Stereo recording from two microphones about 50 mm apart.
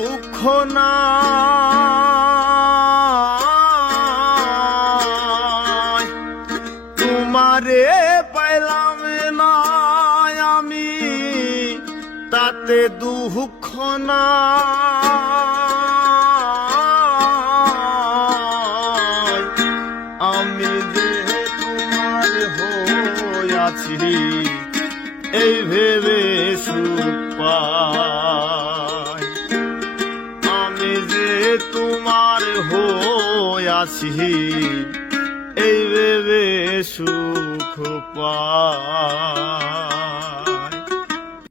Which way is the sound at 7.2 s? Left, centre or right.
Left.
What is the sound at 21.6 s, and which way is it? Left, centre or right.
Music, right.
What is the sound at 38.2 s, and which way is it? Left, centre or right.
Mantra, left.